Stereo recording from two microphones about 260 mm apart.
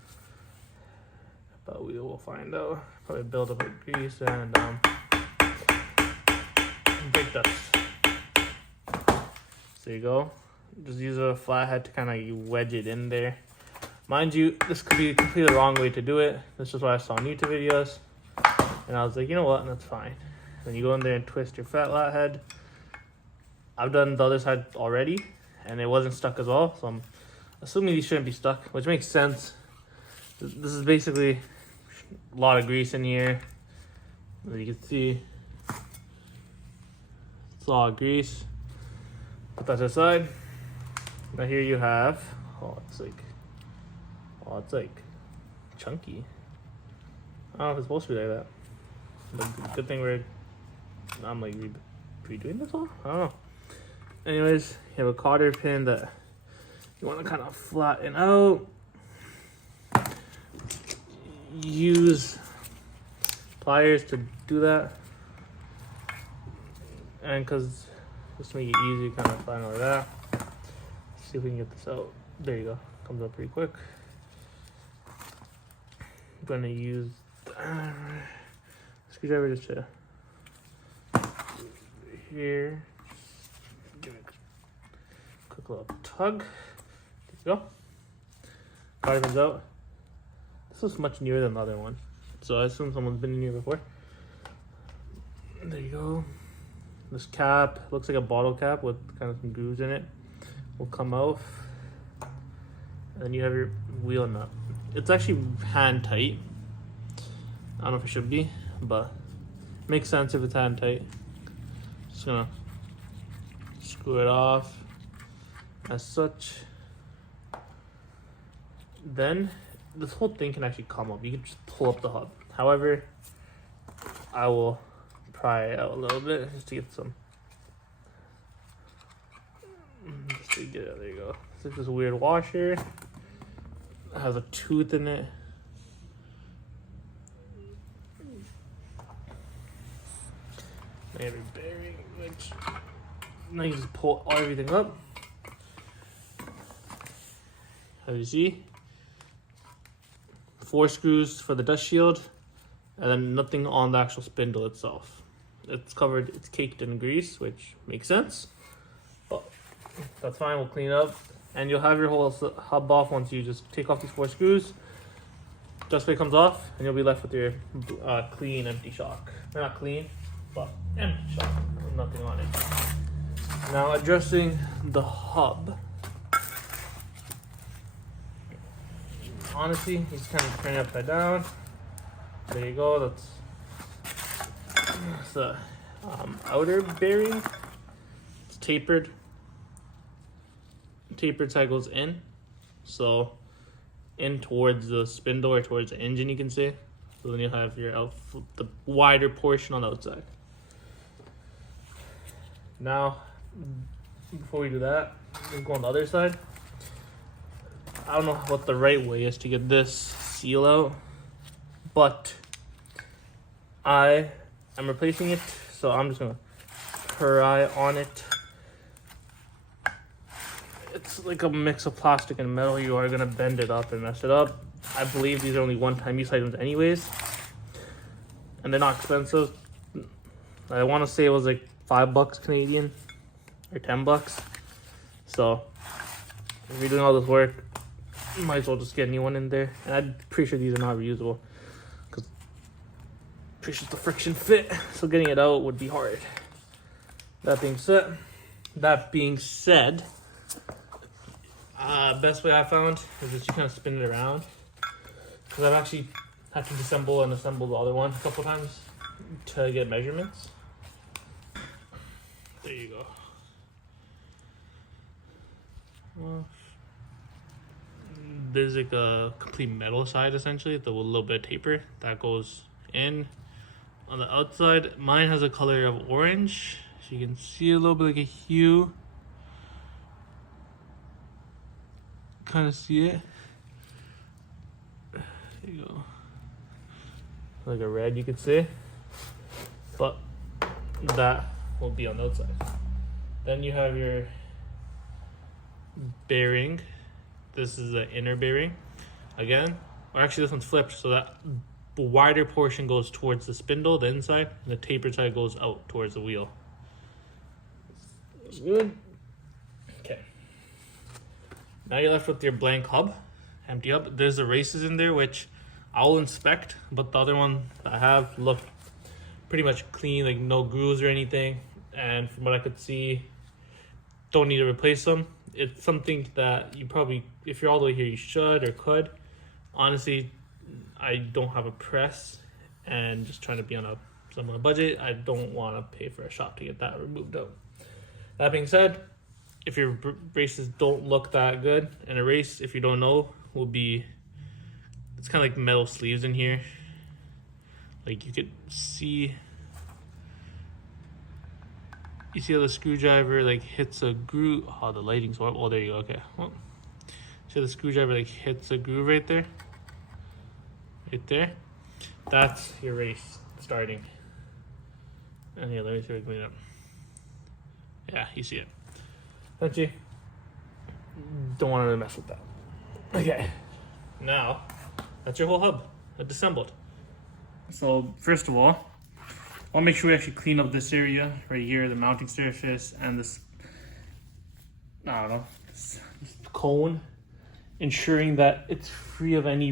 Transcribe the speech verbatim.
but we will find out. Probably build up with grease and um, brake dust. So there you go. Just use a flathead to kind of wedge it in there. Mind you, this could be completely the wrong way to do it. This is what I saw on YouTube videos. And I was like, you know what, that's fine. Then you go in there and twist your flathead. I've done the other side already, and it wasn't stuck as well. So I'm assuming these shouldn't be stuck, which makes sense. This is basically a lot of grease in here. As you can see, it's a lot of grease. Put that aside. Now here you have, oh, it's like, oh, it's like chunky. I don't know if it's supposed to be like that. But good thing we're, I'm like re redoing this all? I don't know. Anyways, you have a cotter pin that you want to kind of flatten out. Use pliers to do that. And because, just to make it easy, kind of flatten like that. See if we can get this out. There you go. Comes out pretty quick. I'm going to use the screwdriver just to here. Just give it a quick little tug. There you go. Cotter pin's out. This is much newer than the other one, so I assume someone's been in here before. There you go. This cap looks like a bottle cap with kind of some grooves in it. Will come out, and then you have your wheel nut. It's actually hand tight. I don't know if it should be, but it makes sense if it's hand tight. Just gonna screw it off as such. Then this whole thing can actually come up. You can just pull up the hub. However, I will pry it out a little bit just to get some. Just to get it. There you go. It's this weird washer. It has a tooth in it. Every bearing, which now you just pull everything up. As you see, four screws for the dust shield, and then nothing on the actual spindle itself. It's covered, it's caked in grease, which makes sense, but that's fine. We'll clean it up, and you'll have your whole hub off once you just take off these four screws. Dust plate comes off, and you'll be left with your uh, clean, empty shock. They're not clean, but empty shock, nothing on it. Now addressing the hub. Honestly, you just kind of turn it upside down. There you go. That's, that's the um, outer bearing. It's tapered. Tapered side goes in, so in towards the spindle or towards the engine, you can say. So then you'll have your out the wider portion on the outside. Now, before we do that, we'll go on the other side. I don't know what the right way is to get this seal out, but I am replacing it, so I'm just gonna pry on it. It's like a mix of plastic and metal. You are gonna bend it up and mess it up. I believe these are only one-time use items anyways, and they're not expensive. I want to say it was like five bucks Canadian or ten bucks. So if you're doing all this work, you might as well just get a new one in there. And I'm pretty sure these are not reusable because pretty sure it's the friction fit. So getting it out would be hard. That being said, that being said, uh, best way I found is just you kind of spin it around. Because I've actually had to disassemble and assemble the other one a couple times to get measurements. There you go. Well, there's like a complete metal side essentially, the little bit of taper that goes in. On the outside, mine has a color of orange, so you can see a little bit like a hue. Kind of see it. There you go. Like a red, you could say. But that will be on the outside. Then you have your bearing. This is the inner bearing. Again, or actually this one's flipped, so that wider portion goes towards the spindle, the inside, and the tapered side goes out towards the wheel. That's good. Okay. Now you're left with your blank hub. Empty hub. There's the races in there, which I'll inspect, but the other one I have looked pretty much clean, like no grooves or anything. And from what I could see, don't need to replace them. It's something that you probably, if you're all the way here, you should or could. Honestly, I don't have a press and just trying to be on a some on a budget. I don't want to pay for a shop to get that removed out. That being said, if your races don't look that good, and a race, if you don't know, will be, it's kind of like metal sleeves in here. Like you could see, you see how the screwdriver like hits a groove. Oh, the lighting's horrible. Oh, there you go. Okay. Well, see how the screwdriver like hits a groove right there? Right there. That's your race starting. And yeah, let me see if I can clean it up. Yeah, you see it. Don't you? Don't want to mess with that. Okay. Now, that's your whole hub. Disassembled. So, first of all, I'll make sure we actually clean up this area right here, the mounting surface and this, I don't know, this, this cone, ensuring that it's free of any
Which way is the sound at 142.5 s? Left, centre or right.
Centre.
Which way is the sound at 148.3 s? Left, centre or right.
Right.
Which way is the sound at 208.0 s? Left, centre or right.
Centre.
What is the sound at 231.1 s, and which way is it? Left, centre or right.
Speech, centre.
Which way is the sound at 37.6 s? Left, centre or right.
Centre.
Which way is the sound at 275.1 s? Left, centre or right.
Right.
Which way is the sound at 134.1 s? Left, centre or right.
Centre.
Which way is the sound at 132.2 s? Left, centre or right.
Centre.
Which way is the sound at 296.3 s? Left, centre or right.
Right.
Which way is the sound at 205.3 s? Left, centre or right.
Centre.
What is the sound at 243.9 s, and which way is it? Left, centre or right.
Speech, centre.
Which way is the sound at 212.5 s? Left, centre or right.
Centre.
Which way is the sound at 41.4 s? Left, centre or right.
Centre.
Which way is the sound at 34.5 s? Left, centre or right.
Centre.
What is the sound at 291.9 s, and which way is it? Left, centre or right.
Speech, right.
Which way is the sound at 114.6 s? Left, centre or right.
Centre.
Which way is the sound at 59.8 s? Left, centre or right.
Centre.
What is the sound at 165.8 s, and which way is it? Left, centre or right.
Speech, right.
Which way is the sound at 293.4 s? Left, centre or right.
Right.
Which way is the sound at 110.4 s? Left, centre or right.
Centre.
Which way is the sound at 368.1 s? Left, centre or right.
Right.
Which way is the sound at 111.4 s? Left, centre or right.
Centre.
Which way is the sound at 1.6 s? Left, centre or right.
Centre.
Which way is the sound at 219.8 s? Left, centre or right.
Centre.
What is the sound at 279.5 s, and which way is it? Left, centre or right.
Snort, right.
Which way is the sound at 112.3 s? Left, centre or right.
Right.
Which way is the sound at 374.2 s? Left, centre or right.
Right.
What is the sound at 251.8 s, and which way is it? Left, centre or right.
Speech, right.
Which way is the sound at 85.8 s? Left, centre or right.
Centre.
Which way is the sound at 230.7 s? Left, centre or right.
Centre.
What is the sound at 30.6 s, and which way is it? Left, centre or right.
Speech, centre.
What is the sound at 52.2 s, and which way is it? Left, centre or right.
Speech, centre.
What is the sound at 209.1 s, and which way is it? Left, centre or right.
Speech, centre.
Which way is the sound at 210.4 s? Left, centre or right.
Centre.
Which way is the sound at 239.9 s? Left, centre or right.
Centre.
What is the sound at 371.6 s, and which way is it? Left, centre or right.
Speech, centre.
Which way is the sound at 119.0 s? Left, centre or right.
Centre.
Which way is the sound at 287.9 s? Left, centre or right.
Centre.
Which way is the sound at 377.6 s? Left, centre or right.
Right.